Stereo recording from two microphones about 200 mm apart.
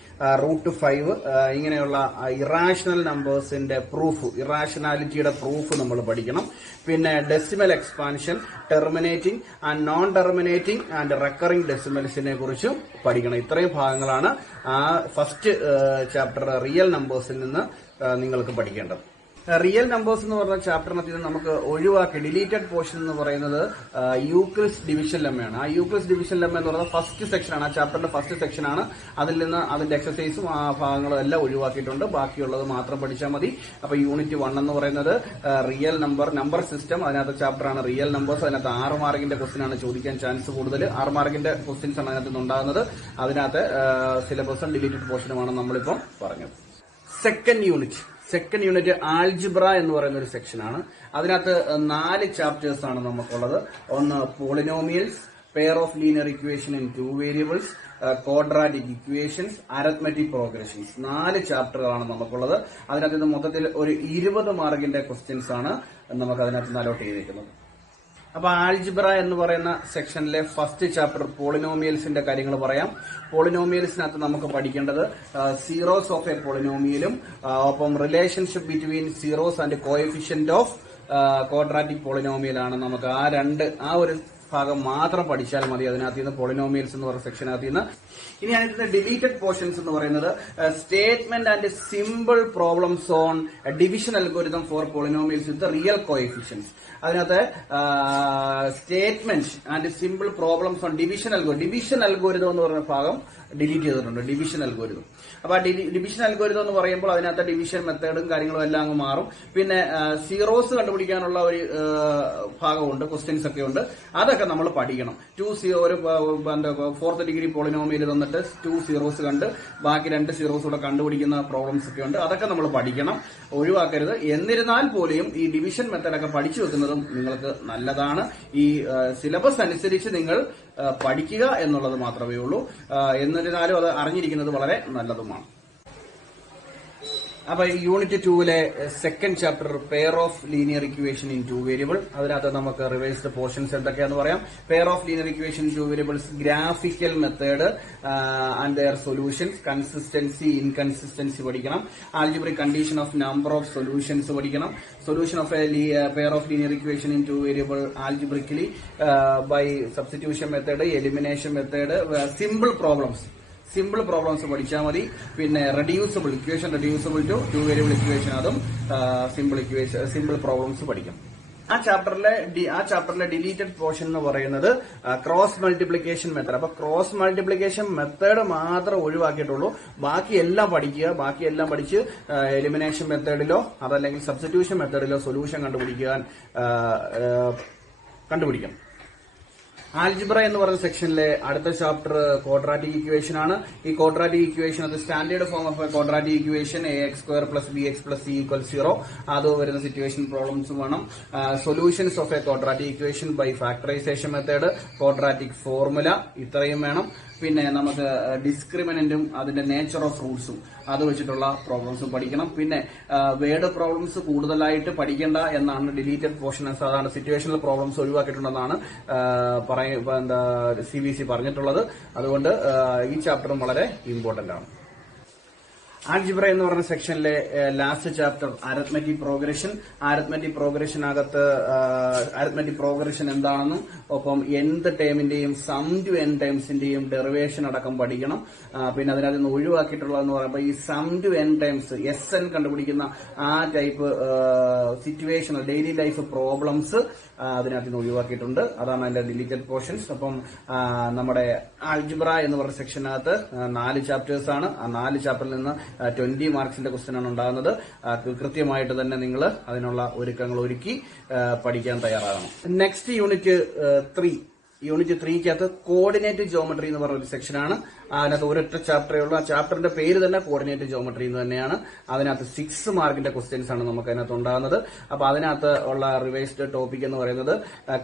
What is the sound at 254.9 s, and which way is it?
A man's voice, centre (ahead or behind).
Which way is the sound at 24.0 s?
Centre (ahead or behind).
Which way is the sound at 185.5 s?
Centre (ahead or behind).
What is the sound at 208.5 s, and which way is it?
A man's voice, centre (ahead or behind).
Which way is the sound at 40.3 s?
Centre (ahead or behind).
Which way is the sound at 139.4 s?
Centre (ahead or behind).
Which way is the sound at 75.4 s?
15° right (ahead or behind).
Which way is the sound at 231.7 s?
Centre (ahead or behind).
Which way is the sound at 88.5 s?
15° right (ahead or behind).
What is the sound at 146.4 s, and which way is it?
Speech, 15° right (ahead or behind).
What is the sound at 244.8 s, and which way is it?
A man's voice, 5° right (ahead or behind).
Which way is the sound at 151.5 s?
Centre (ahead or behind).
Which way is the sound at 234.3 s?
Centre (ahead or behind).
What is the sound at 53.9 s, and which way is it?
A man's voice, 15° right (ahead or behind).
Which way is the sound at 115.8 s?
Centre (ahead or behind).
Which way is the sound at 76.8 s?
Centre (ahead or behind).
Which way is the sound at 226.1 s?
Centre (ahead or behind).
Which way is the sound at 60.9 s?
15° right (ahead or behind).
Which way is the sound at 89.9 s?
Centre (ahead or behind).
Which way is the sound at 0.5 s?
Centre (ahead or behind).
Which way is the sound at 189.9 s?
Centre (ahead or behind).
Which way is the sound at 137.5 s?
Centre (ahead or behind).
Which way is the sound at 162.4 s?
Centre (ahead or behind).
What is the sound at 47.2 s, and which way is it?
A man's voice, centre (ahead or behind).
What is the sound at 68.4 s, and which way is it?
Speech, centre (ahead or behind).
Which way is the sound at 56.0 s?
15° right (ahead or behind).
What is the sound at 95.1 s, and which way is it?
A man's voice, 15° right (ahead or behind).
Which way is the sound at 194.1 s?
Centre (ahead or behind).